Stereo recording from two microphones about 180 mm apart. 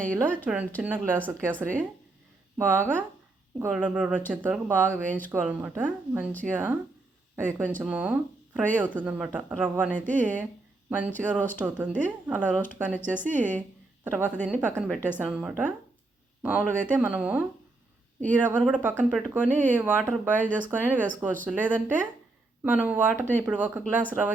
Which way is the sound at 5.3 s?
10° right (ahead or behind).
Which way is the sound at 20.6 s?
10° right (ahead or behind).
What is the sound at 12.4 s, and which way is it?
Speech, 10° left (ahead or behind).